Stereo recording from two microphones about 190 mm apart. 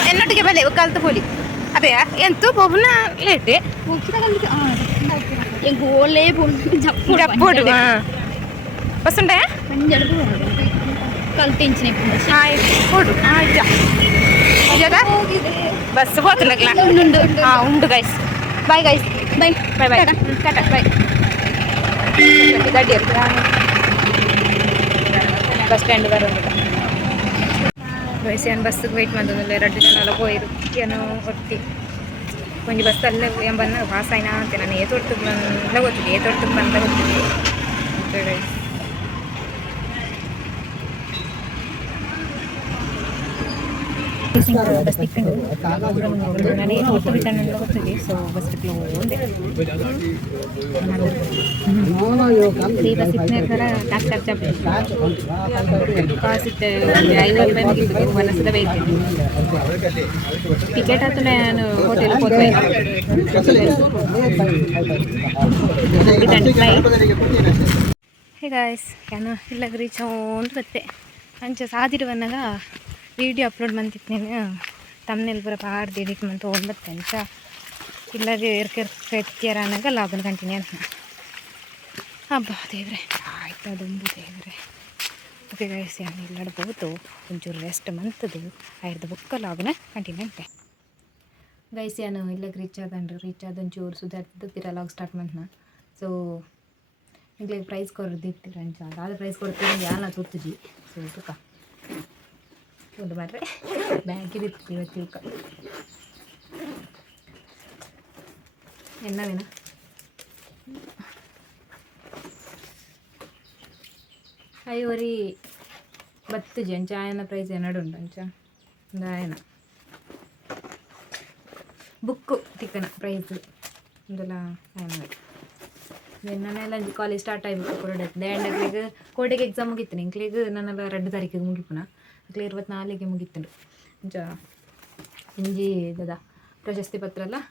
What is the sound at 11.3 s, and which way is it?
Speech, 35° left (ahead or behind).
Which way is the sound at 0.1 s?
Centre (ahead or behind).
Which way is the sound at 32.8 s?
15° right (ahead or behind).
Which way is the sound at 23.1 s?
10° right (ahead or behind).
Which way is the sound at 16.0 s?
5° right (ahead or behind).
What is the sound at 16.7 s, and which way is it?
Speech, 40° left (ahead or behind).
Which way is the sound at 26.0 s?
35° right (ahead or behind).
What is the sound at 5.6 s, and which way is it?
Speech, 35° left (ahead or behind).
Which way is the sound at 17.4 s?
10° right (ahead or behind).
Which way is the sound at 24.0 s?
35° right (ahead or behind).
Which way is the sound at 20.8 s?
65° left (ahead or behind).